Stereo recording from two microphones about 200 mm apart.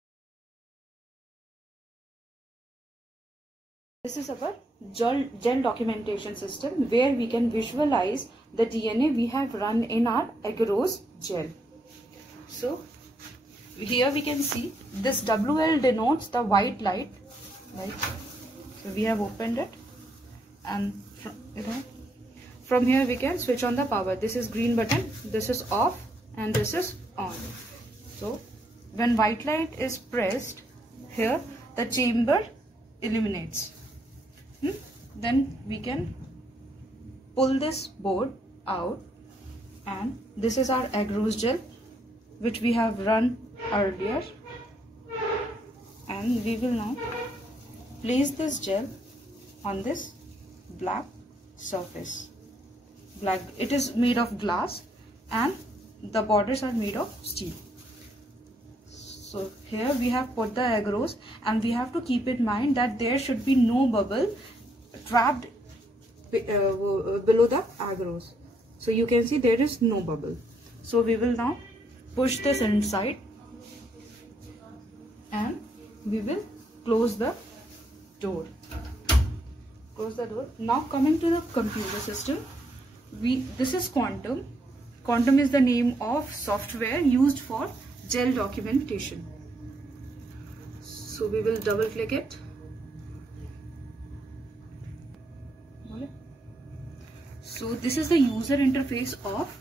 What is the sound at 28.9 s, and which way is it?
A woman's voice, 15° left (ahead or behind).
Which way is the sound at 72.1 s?
30° left (ahead or behind).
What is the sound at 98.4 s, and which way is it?
A woman's voice, 20° left (ahead or behind).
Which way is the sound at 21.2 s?
15° left (ahead or behind).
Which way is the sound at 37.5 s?
30° left (ahead or behind).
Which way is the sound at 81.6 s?
30° left (ahead or behind).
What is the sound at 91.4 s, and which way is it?
Speech, 5° left (ahead or behind).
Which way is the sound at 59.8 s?
25° left (ahead or behind).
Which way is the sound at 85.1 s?
15° left (ahead or behind).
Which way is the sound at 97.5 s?
30° left (ahead or behind).